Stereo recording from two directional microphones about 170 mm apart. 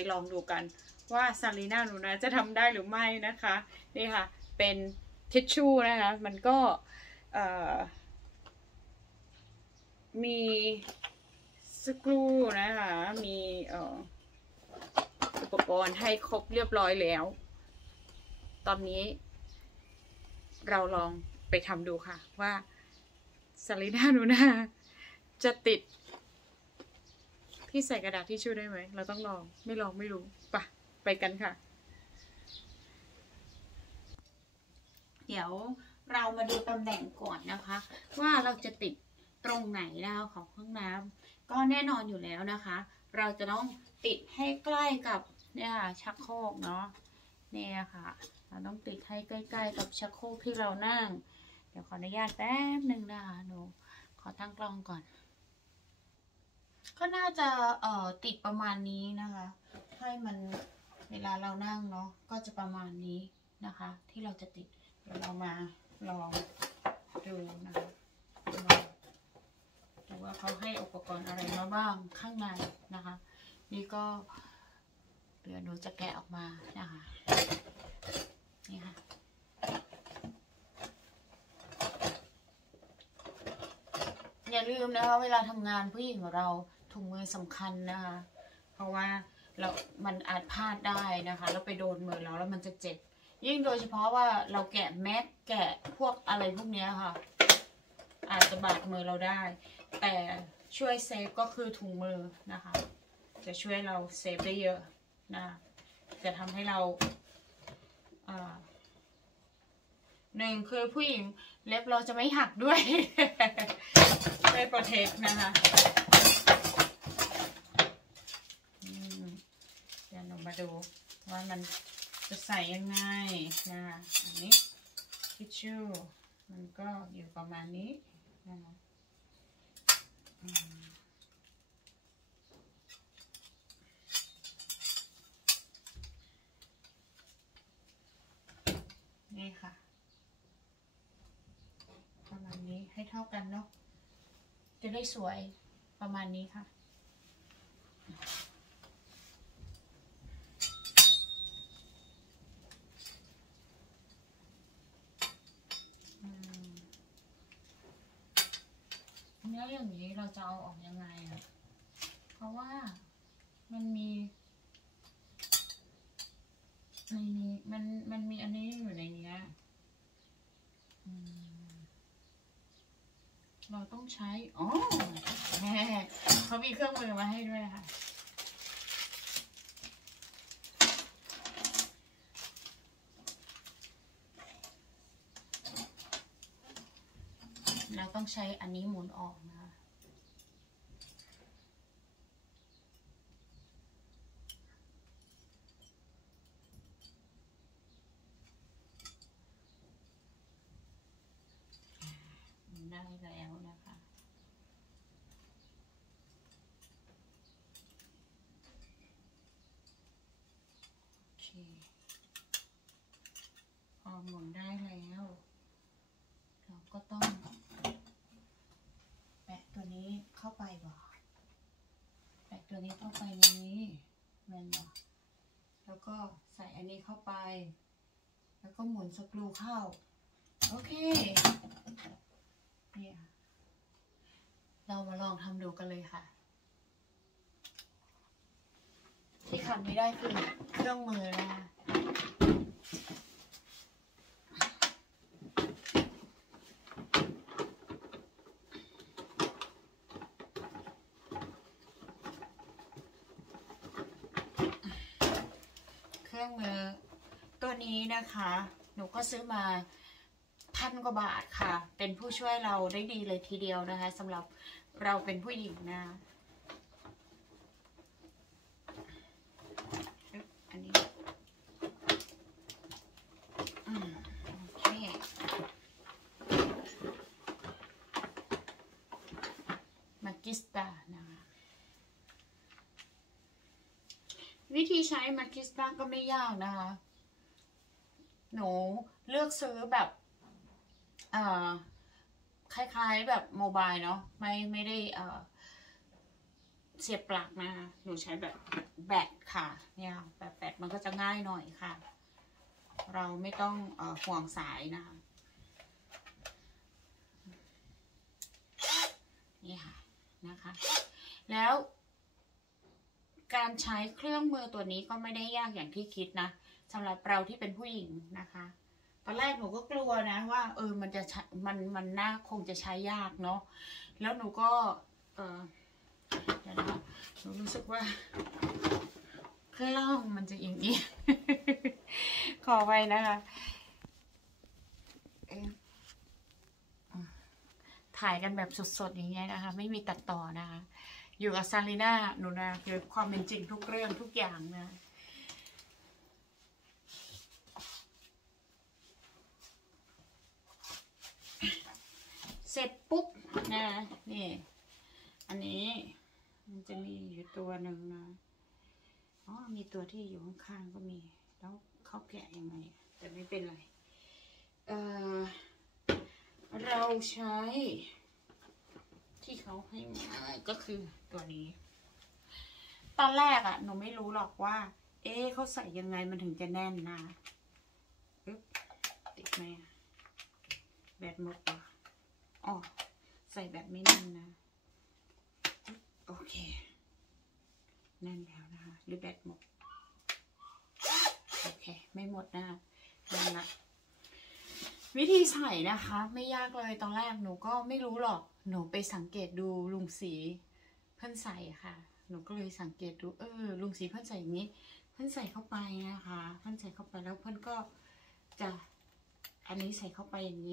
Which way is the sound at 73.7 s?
5° left (ahead or behind).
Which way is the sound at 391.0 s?
10° left (ahead or behind).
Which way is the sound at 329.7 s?
5° left (ahead or behind).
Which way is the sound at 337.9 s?
10° left (ahead or behind).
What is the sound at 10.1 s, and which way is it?
Speech, 10° right (ahead or behind).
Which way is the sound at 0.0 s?
5° right (ahead or behind).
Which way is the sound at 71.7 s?
10° left (ahead or behind).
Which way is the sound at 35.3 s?
Centre (ahead or behind).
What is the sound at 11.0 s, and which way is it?
Tick-tock, 30° right (ahead or behind).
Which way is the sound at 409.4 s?
5° left (ahead or behind).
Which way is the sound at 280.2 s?
5° right (ahead or behind).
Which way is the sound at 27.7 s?
5° right (ahead or behind).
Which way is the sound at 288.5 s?
Centre (ahead or behind).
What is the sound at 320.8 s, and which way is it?
A woman's voice, centre (ahead or behind).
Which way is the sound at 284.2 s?
Centre (ahead or behind).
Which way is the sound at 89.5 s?
Centre (ahead or behind).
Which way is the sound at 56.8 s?
Centre (ahead or behind).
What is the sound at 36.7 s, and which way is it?
A woman's voice, 5° right (ahead or behind).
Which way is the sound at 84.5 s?
5° left (ahead or behind).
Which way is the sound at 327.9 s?
5° left (ahead or behind).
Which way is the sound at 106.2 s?
Centre (ahead or behind).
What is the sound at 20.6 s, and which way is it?
A woman's voice, 5° right (ahead or behind).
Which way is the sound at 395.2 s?
10° left (ahead or behind).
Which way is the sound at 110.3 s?
5° left (ahead or behind).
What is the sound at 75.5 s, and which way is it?
A woman's voice, 5° left (ahead or behind).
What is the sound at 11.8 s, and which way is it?
Speech, 10° right (ahead or behind).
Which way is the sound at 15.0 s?
15° right (ahead or behind).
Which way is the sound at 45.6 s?
5° left (ahead or behind).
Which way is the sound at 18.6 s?
10° right (ahead or behind).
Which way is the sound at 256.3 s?
Centre (ahead or behind).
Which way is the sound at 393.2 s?
20° left (ahead or behind).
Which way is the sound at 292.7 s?
Centre (ahead or behind).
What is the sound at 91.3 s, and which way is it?
Speech, centre (ahead or behind).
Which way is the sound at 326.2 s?
5° left (ahead or behind).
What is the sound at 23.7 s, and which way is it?
A woman's voice, 5° right (ahead or behind).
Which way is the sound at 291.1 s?
Centre (ahead or behind).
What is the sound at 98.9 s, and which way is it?
Speech, centre (ahead or behind).